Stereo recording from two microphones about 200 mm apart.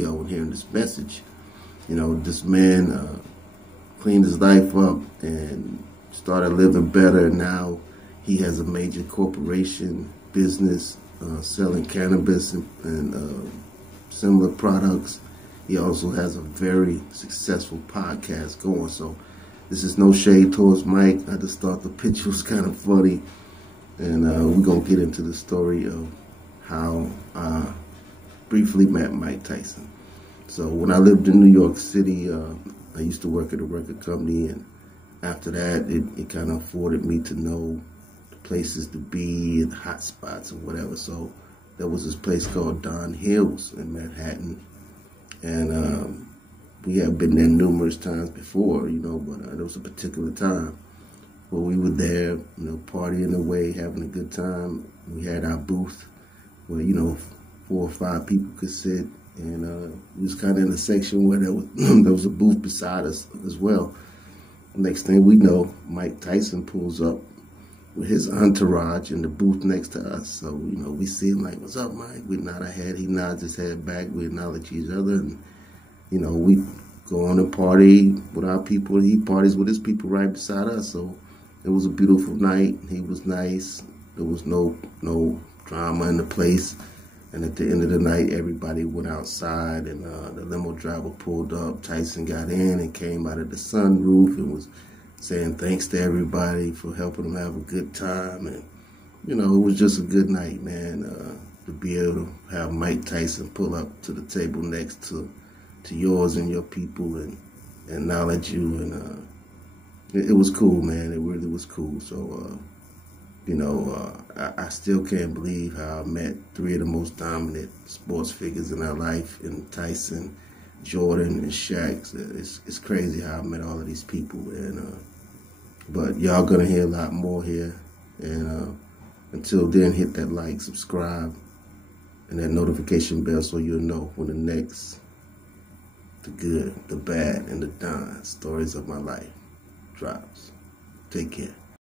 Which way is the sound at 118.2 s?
5° right (ahead or behind).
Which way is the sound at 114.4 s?
5° right (ahead or behind).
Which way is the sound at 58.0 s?
5° right (ahead or behind).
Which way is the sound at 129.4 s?
Centre (ahead or behind).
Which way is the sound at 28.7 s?
10° right (ahead or behind).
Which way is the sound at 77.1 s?
5° right (ahead or behind).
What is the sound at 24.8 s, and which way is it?
A man's voice, 5° right (ahead or behind).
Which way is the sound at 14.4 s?
5° right (ahead or behind).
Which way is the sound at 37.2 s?
5° right (ahead or behind).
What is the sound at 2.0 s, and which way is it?
Speech, 5° right (ahead or behind).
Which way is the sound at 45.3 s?
5° right (ahead or behind).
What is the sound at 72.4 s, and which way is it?
Speech, 5° right (ahead or behind).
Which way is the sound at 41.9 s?
5° right (ahead or behind).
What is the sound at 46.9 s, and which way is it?
A man's voice, 10° right (ahead or behind).